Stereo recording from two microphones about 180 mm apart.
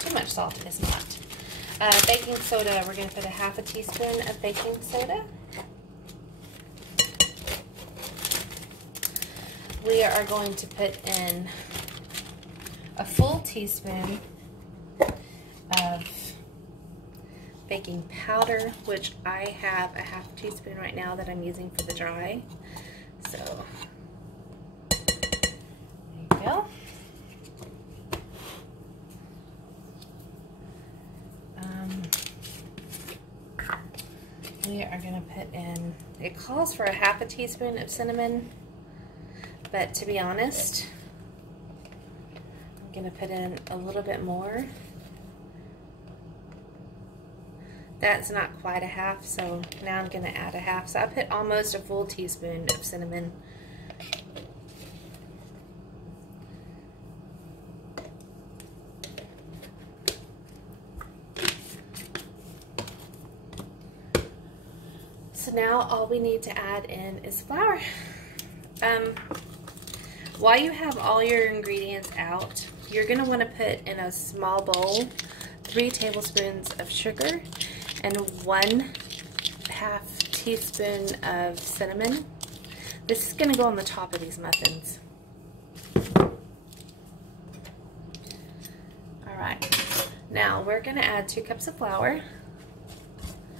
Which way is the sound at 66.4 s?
50° right (ahead or behind).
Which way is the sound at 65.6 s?
50° right (ahead or behind).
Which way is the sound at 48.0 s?
55° right (ahead or behind).